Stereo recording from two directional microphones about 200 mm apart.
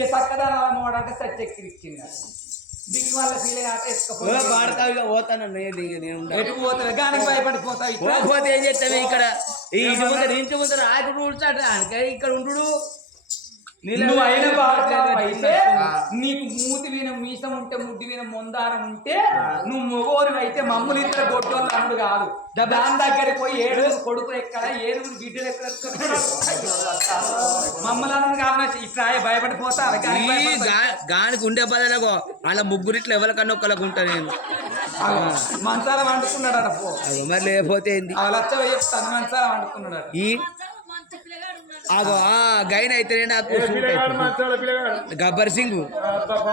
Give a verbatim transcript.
చక్కదాని మోడంటే సచ్చి ఎక్కిరిచ్చింది దిగి వాళ్ళ ఫీల్ పాడతావు పోతాను ఎటు పోతావు గానికి భయపడిపోతావు పోతే ఏం చేస్తావు ఇక్కడ ఈ ఇంటి ముందర ఇంటి ముందర ఆకు రూల్స్ అంటే ఇక్కడ ఉండు నువ్వు అయిన అయితే నీకు మూతి వీన మీసం ఉంటే ముడ్డి వీన మొందారం ఉంటే నువ్వు మొగోరు అయితే మమ్మల్ని ఇక్కడ గొడ్డోళ్ళు అన్నాడు కాదు దాని దగ్గరికి పోయి ఏడుగురు కొడుకులు ఎక్కడ ఏడుగురు బిడ్డలు ఎక్కడ మమ్మల్ని అన్నది కాదు ఇట్లా భయపడిపోతా గానికి ఉండే బదలకు అలా ముగ్గురిట్లో ఎవరికన్నా ఒక్కలకు ఉంటా నేను మంచాల వండుకున్నాడట పో మరి లేకపోతే లచ్చ చెప్తాను మంచాల వండుకున్నాడు ఈ గైన్ అయితే గబ్బర్ సింగ్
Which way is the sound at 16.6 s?
20° left (ahead or behind).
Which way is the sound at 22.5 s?
50° left (ahead or behind).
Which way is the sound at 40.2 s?
40° left (ahead or behind).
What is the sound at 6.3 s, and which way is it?
A man's voice, 20° left (ahead or behind).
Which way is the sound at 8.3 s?
45° left (ahead or behind).